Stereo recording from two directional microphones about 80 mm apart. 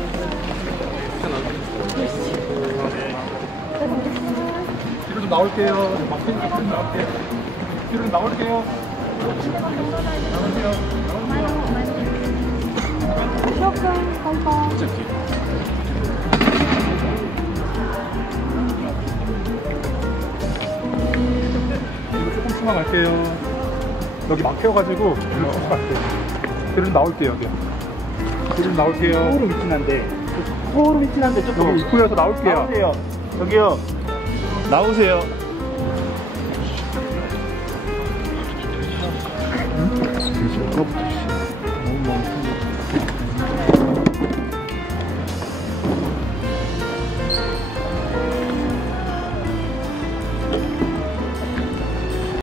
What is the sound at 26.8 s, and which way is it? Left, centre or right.
Speech, left.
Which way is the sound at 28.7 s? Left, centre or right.
Left.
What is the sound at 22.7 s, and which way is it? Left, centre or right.
Speech, left.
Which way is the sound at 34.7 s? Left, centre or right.
Right.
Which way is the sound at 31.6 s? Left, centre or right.
Left.